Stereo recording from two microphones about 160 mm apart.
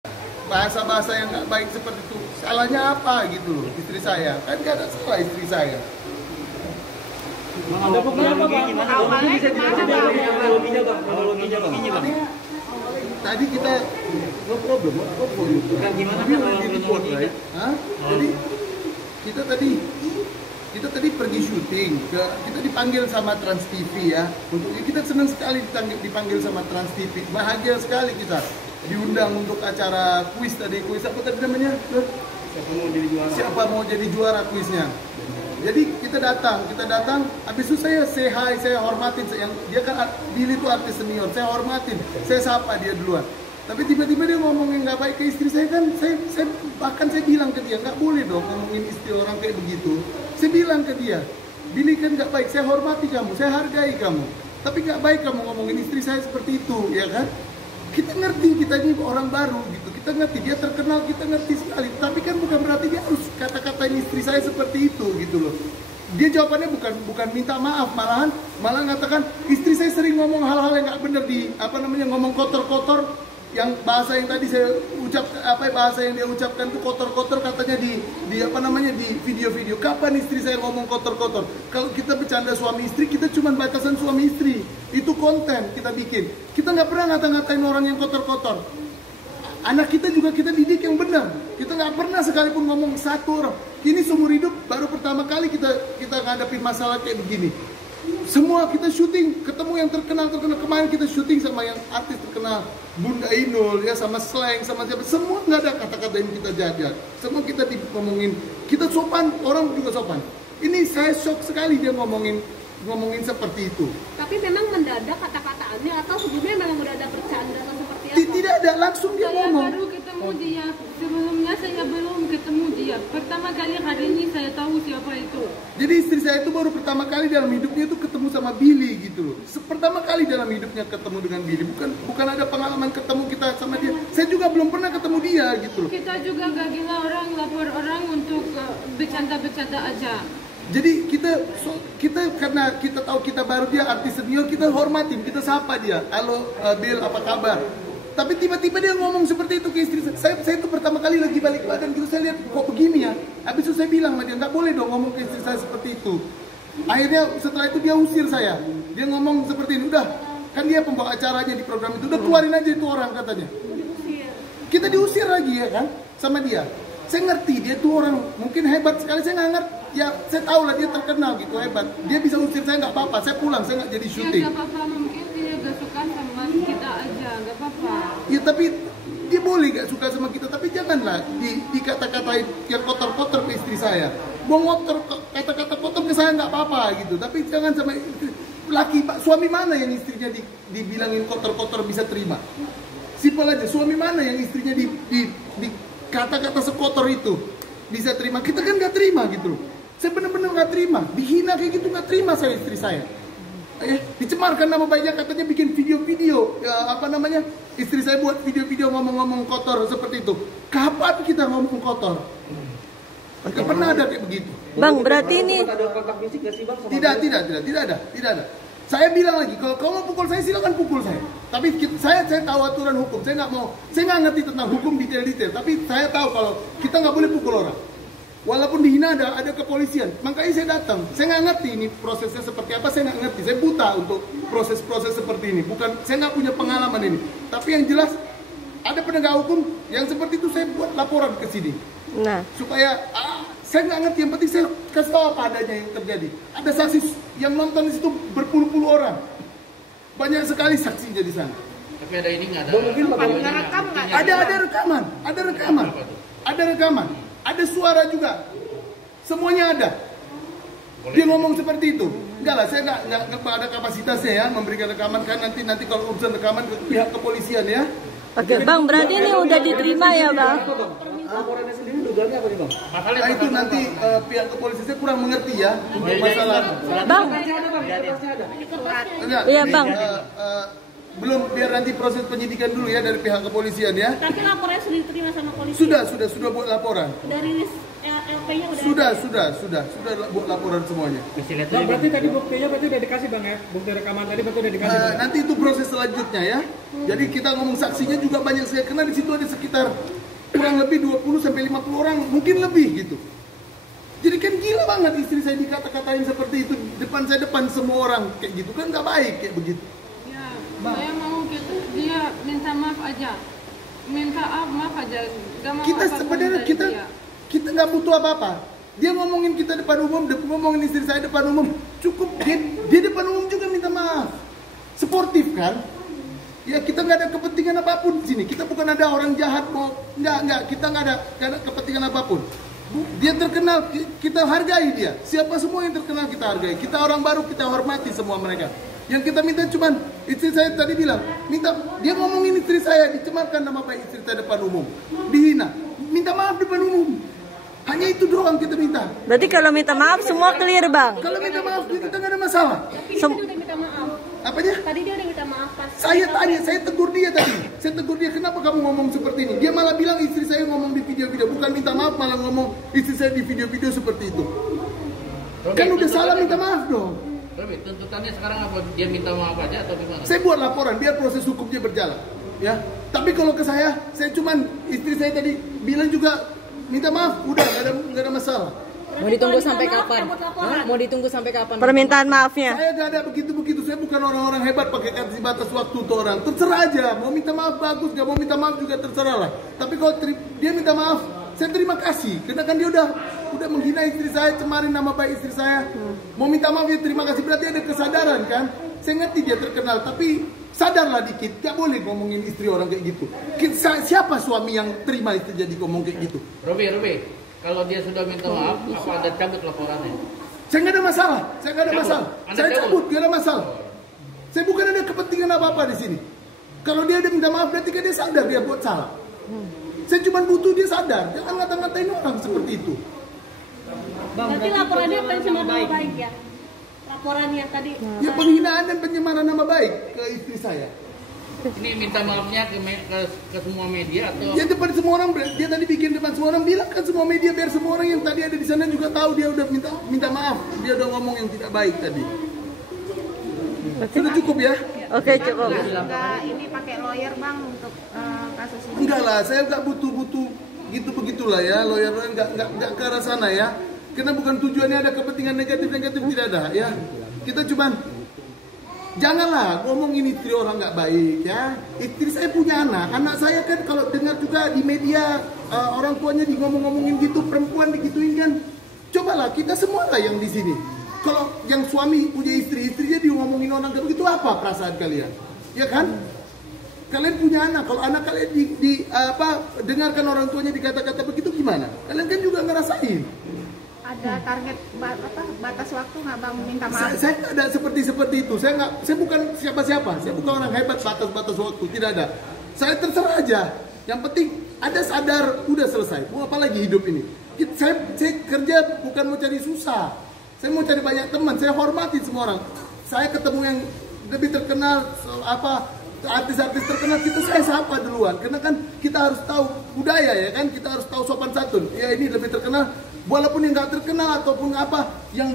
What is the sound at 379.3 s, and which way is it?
A woman's voice, 70° left (ahead or behind).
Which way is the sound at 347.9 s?
Centre (ahead or behind).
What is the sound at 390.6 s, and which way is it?
Speech, 10° right (ahead or behind).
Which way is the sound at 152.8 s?
10° right (ahead or behind).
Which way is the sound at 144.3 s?
10° right (ahead or behind).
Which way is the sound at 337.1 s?
Centre (ahead or behind).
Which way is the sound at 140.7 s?
10° right (ahead or behind).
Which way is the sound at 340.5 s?
5° right (ahead or behind).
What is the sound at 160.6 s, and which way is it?
A man's voice, 10° right (ahead or behind).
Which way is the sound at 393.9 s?
10° right (ahead or behind).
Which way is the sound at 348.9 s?
10° right (ahead or behind).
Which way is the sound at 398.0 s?
15° right (ahead or behind).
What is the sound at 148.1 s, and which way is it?
A man's voice, 10° right (ahead or behind).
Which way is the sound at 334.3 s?
5° right (ahead or behind).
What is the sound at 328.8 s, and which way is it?
A woman's voice, 5° right (ahead or behind).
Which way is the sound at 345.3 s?
10° right (ahead or behind).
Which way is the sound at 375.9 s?
10° right (ahead or behind).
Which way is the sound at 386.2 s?
10° right (ahead or behind).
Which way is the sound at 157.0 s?
15° right (ahead or behind).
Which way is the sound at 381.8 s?
10° right (ahead or behind).